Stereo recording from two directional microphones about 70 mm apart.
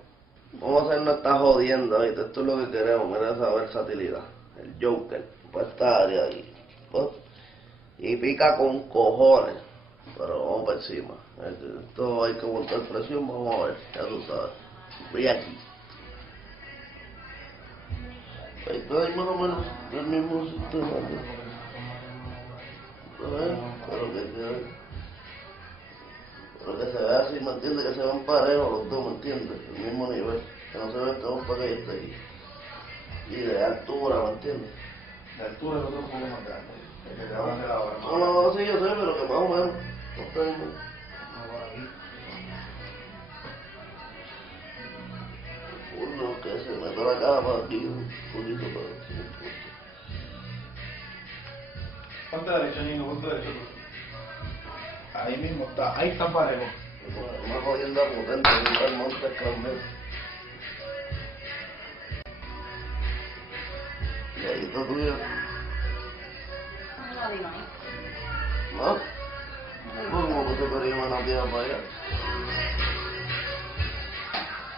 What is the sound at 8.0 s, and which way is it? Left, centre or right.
A man's voice, centre.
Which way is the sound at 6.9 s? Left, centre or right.
Centre.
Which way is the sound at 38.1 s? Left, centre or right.
Centre.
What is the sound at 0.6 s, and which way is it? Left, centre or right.
A man's voice, centre.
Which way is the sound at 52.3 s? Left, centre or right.
Left.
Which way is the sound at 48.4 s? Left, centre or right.
Centre.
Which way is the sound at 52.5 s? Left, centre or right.
Left.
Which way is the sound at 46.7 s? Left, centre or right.
Centre.